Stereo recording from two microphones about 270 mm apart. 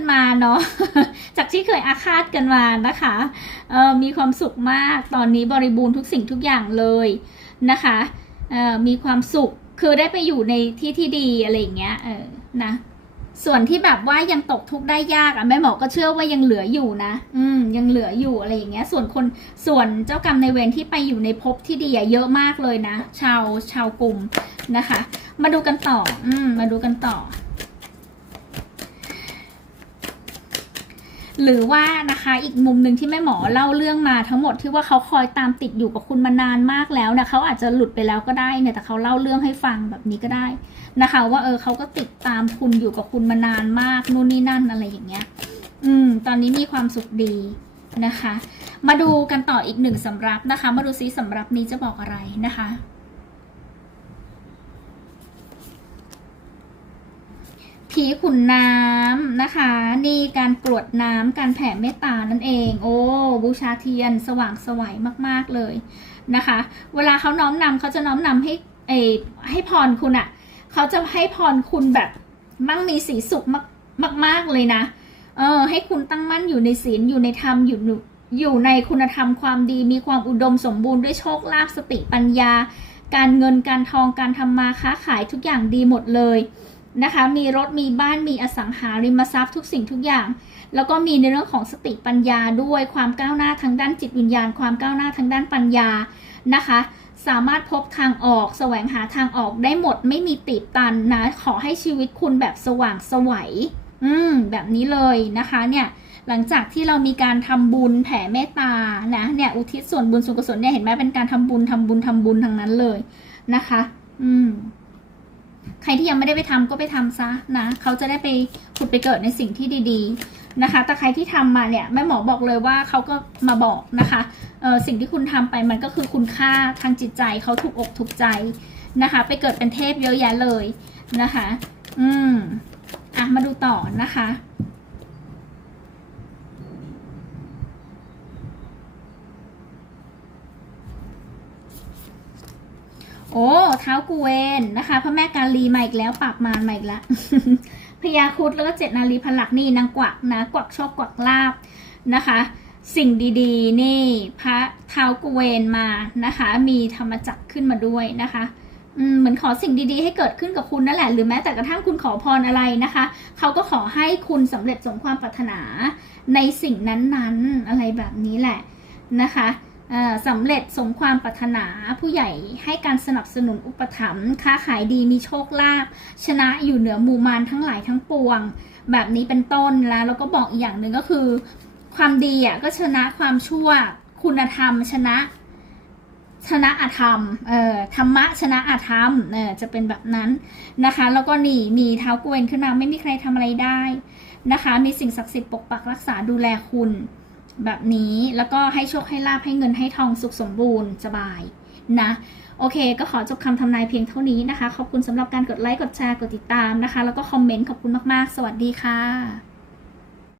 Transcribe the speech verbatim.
มาเนาะ จากที่เคยอาฆาตกันมานะคะเออมีความสุขมากตอนนี้บริบูรณ์ทุกสิ่งทุกอย่างเลยนะคะเออมีความสุขคือได้ไปอยู่ในที่ที่ดีอะไรอย่างเงี้ยเออนะส่วนที่แบบว่ายังตกทุกข์ได้ยากอ่ะแม่หมอก็เชื่อว่ายังเหลืออยู่นะอืมยังเหลืออยู่อะไรอย่างเงี้ยส่วนคนส่วนเจ้ากรรมในเวรที่ไปอยู่ในภพที่ดีเยอะมากเลยนะชาวชาวกลุ่มนะคะมาดูกันต่ออืมมาดูกันต่อหรือว่านะคะอีกมุมหนึ่งที่แม่หมอเล่าเรื่องมาทั้งหมดที่ว่าเขาคอยตามติดอยู่กับคุณมานานมากแล้วนะเขาอาจจะหลุดไปแล้วก็ได้เนี่ยแต่เขาเล่าเรื่องให้ฟังแบบนี้ก็ได้นะคะว่าเออเขาก็ติดตามคุณอยู่กับคุณมานานมากนู่นนี่นั่นอะไรอย่างเงี้ยอืมตอนนี้มีความสุขดีนะคะมาดูกันต่ออีกหนึ่งสำรับนะคะมาดูซิสำรับนี้จะบอกอะไรนะคะผีขุนน้ำนะคะนี่การกรวดน้ำการแผ่เมตตานั่นเองโอ้บูชาเทียนสว่างไสวมากๆเลยนะคะเวลาเขาน้อมนำเขาจะน้อมนำให้เอให้พรคุณอะเขาจะให้พรคุณแบบมั่งมีสีสุขมากมากๆเลยนะเออให้คุณตั้งมั่นอยู่ในศีลอยู่ในธรรมอยู่อยู่ในคุณธรรมความดีมีความอุดมสมบูรณ์ด้วยโชคลาภสติปัญญาการเงินการทองการทำมาค้าขายทุกอย่างดีหมดเลยนะคะมีรถมีบ้านมีอสังหาริมทรัพย์ทุกสิ่งทุกอย่างแล้วก็มีในเรื่องของสติปัญญาด้วยความก้าวหน้าทางด้านจิตวิญญาณความก้าวหน้าทางด้านปัญญานะคะสามารถพบทางออกแสวงหาทางออกได้หมดไม่มีตีบตันนะขอให้ชีวิตคุณแบบสว่างไสวอืมแบบนี้เลยนะคะเนี่ยหลังจากที่เรามีการทำบุญแผ่เมตตานะเนี่ยอุทิศส่วนบุญส่วนกุศลเนี่ยเห็นไหมเป็นการทำบุญทำบุญทำบุญทางนั้นเลยนะคะอืมใครที่ยังไม่ได้ไปทำก็ไปทำซะนะเขาจะได้ไปผุดไปเกิดในสิ่งที่ดีๆนะคะแต่ใครที่ทำมาเนี่ยแม่หมอบอกเลยว่าเขาก็มาบอกนะคะเออสิ่งที่คุณทำไปมันก็คือคุณค่าทางจิตใจเขาถูกอกถูกใจนะคะไปเกิดเป็นเทพเยอะแยะเลยนะคะอืมอ่ะมาดูต่อนะคะโอ้เท้ากูเวนนะคะพระแม่กาลีมาอีกแล้วปราบมารมาอีกแล้ว พญาครุฑแล้วก็เจ็ดนารีพลักนี่นางกวักนะกวักโชคกวักลาภนะคะสิ่งดีๆนี่พระเท้ากูเวนมานะคะมีธรรมจักรขึ้นมาด้วยนะคะอืมเหมือนขอสิ่งดีๆให้เกิดขึ้นกับคุณนั่นแหละหรือแม้แต่กระทั่งคุณขอพรอะไรนะคะเขาก็ขอให้คุณสำเร็จสมความปรารถนาในสิ่งนั้นๆอะไรแบบนี้แหละนะคะสำเร็จสมความปรารถนาผู้ใหญ่ให้การสนับสนุนอุปถัมภ์ค้าขายดีมีโชคลาภชนะอยู่เหนือหมู่มารทั้งหลายทั้งปวงแบบนี้เป็นต้นแล้วแล้วก็บอกอีกอย่างหนึ่งก็คือความดีอ่ะก็ชนะความชั่วคุณธรรมชนะชนะอธรรมเอ่อธรรมะชนะอธรรมเออจะเป็นแบบนั้นนะคะแล้วก็นี่มีเท้ากูเวนขึ้นมาไม่มีใครทำอะไรได้นะคะมีสิ่งศักดิ์สิทธิ์ปกปักรักษาดูแลคุณแบบนี้แล้วก็ให้โชคให้ลาภให้เงินให้ทองสุขสมบูรณ์สบายนะโอเคก็ขอจบคำทำนายเพียงเท่านี้นะคะขอบคุณสำหรับการกดไลค์กดแชร์กดติดตามนะคะแล้วก็คอมเมนต์ขอบคุณมากๆสวัสดีค่ะ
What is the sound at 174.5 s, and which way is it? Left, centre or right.
A woman's voice, left.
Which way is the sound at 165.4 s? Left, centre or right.
Left.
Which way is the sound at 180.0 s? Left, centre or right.
Left.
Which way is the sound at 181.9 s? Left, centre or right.
Left.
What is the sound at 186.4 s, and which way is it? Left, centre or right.
A woman's voice, left.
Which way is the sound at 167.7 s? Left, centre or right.
Left.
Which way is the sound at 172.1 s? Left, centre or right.
Left.